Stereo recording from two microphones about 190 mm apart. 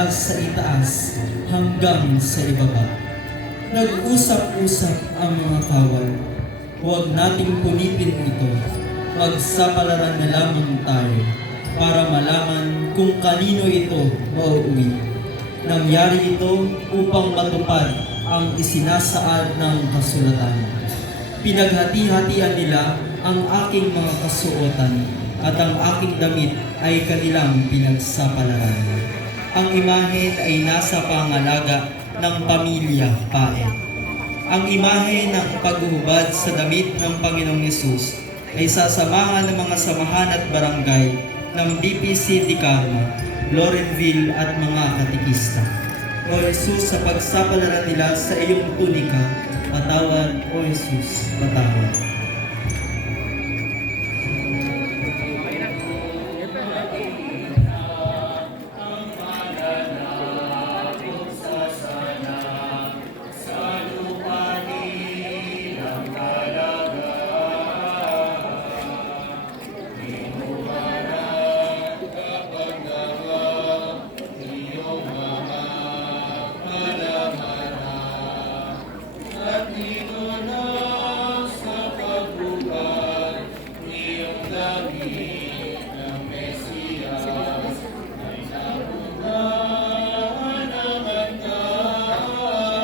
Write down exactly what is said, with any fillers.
Sa itaas hanggang sa ibaba. Nag-usap-usap ang mga kawal. Huwag nating punipin ito. Magsapalaran na lamang tayo para malaman kung kanino ito mauuwi. Nangyari ito upang matupad ang isinasaad ng kasulatan. Pinaghati-hatian nila ang aking mga kasuotan at ang aking damit ay kanilang pinagsapalaran. Ang imahen ay nasa pangalaga ng pamilya paet. Ang imahen ng paghuhubad sa damit ng Panginoong Yesus ay sasamahan ng mga samahan at barangay ng B P C Di Carmo, Lorenville at mga katikista. O Jesus, sa pagsapalaran nila sa iyong tunika, patawad, O Jesus, patawad.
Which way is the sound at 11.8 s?
60° left (ahead or behind).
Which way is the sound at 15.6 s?
55° left (ahead or behind).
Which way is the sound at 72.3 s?
75° left (ahead or behind).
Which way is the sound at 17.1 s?
35° left (ahead or behind).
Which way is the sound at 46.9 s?
75° left (ahead or behind).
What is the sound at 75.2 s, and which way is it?
Mantra, 75° left (ahead or behind).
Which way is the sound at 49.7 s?
75° left (ahead or behind).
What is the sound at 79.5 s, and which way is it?
Chant, 75° left (ahead or behind).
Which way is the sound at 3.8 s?
60° left (ahead or behind).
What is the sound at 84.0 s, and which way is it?
Mantra, 75° left (ahead or behind).